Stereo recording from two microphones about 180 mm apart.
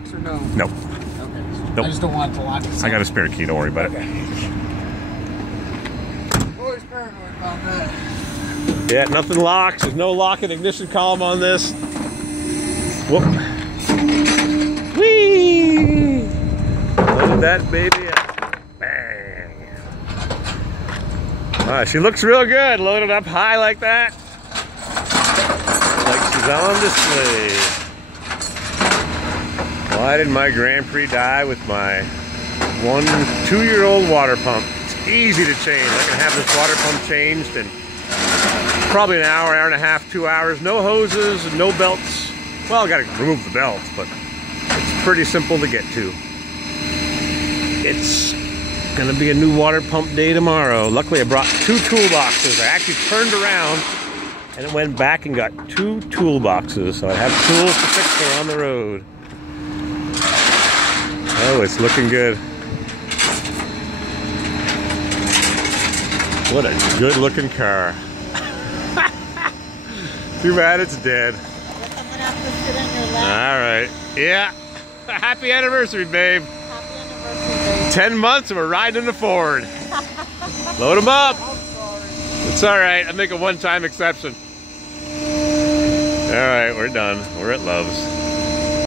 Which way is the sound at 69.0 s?
25° right (ahead or behind).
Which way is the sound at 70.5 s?
20° right (ahead or behind).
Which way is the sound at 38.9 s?
20° right (ahead or behind).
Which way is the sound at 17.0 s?
15° right (ahead or behind).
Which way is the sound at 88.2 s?
40° left (ahead or behind).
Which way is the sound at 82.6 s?
Centre (ahead or behind).